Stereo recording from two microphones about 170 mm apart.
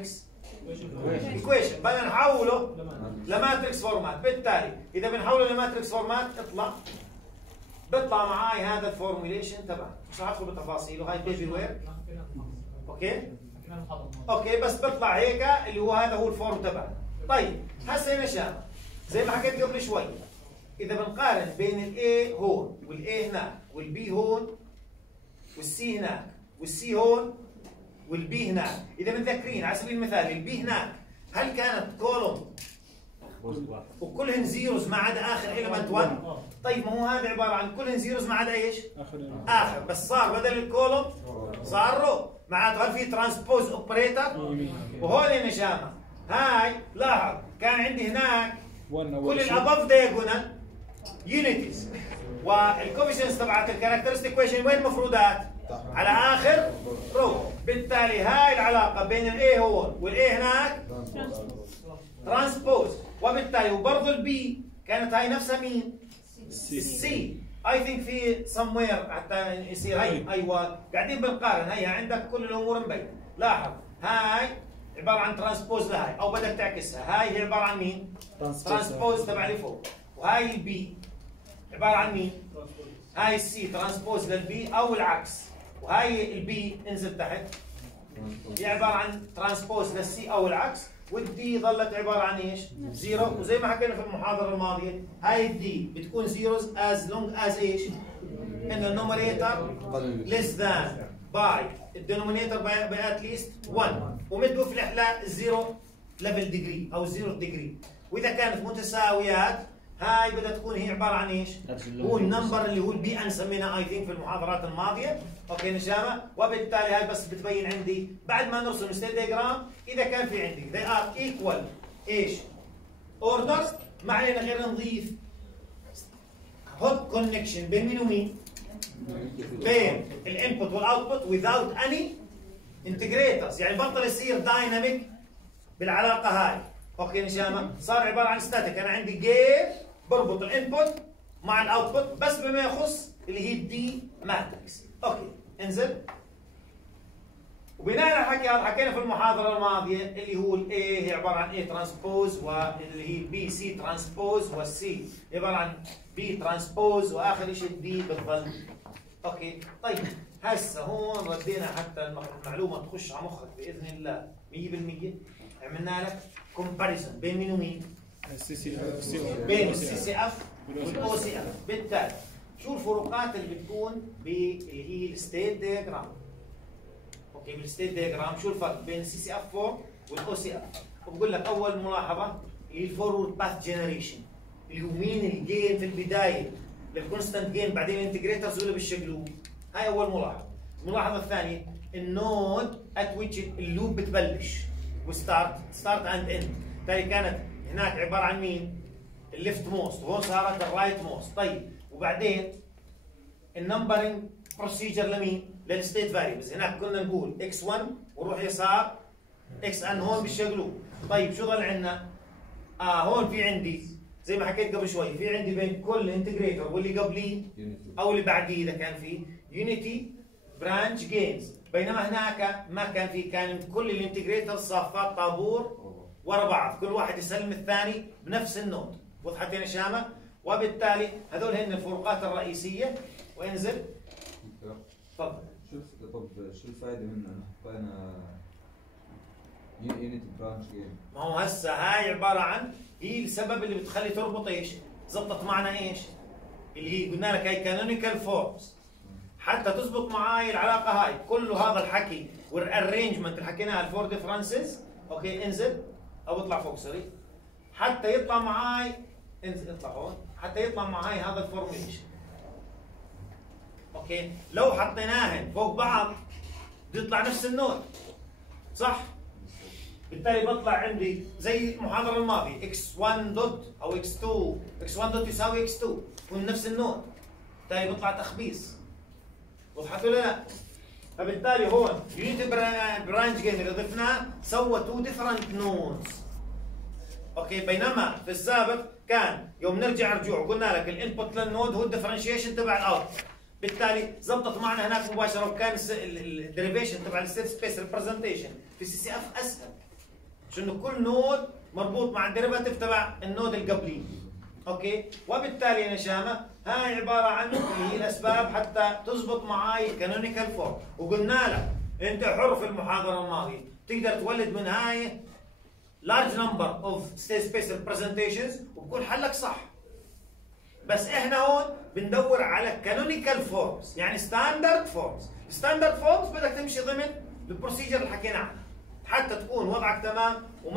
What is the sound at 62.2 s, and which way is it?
A man's voice, 15° left (ahead or behind).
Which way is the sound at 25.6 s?
15° left (ahead or behind).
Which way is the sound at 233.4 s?
10° left (ahead or behind).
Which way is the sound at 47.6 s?
10° left (ahead or behind).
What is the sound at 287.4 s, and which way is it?
A man's voice, 5° left (ahead or behind).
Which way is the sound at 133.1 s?
20° left (ahead or behind).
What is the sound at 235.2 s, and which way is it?
A man's voice, 10° left (ahead or behind).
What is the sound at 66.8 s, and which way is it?
A man's voice, 15° left (ahead or behind).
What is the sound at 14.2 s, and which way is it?
A man's voice, 15° left (ahead or behind).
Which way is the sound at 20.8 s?
10° left (ahead or behind).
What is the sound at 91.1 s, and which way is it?
A man's voice, 10° left (ahead or behind).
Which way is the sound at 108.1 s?
15° left (ahead or behind).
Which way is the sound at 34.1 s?
15° left (ahead or behind).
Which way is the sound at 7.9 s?
15° left (ahead or behind).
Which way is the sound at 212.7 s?
5° left (ahead or behind).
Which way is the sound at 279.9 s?
5° left (ahead or behind).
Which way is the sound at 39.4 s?
15° left (ahead or behind).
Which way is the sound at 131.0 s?
15° left (ahead or behind).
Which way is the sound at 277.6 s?
5° left (ahead or behind).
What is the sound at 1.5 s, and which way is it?
A man's voice, 15° left (ahead or behind).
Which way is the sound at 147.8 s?
15° left (ahead or behind).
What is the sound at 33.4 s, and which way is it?
Speech, 70° right (ahead or behind).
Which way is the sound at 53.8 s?
10° left (ahead or behind).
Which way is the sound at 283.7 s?
10° left (ahead or behind).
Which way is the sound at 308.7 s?
5° left (ahead or behind).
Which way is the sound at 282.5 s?
10° left (ahead or behind).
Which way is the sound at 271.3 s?
5° left (ahead or behind).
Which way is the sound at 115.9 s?
15° left (ahead or behind).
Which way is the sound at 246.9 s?
10° left (ahead or behind).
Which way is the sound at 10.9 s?
15° left (ahead or behind).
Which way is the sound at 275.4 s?
5° left (ahead or behind).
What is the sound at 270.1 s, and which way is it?
A man's voice, 10° left (ahead or behind).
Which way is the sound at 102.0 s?
15° left (ahead or behind).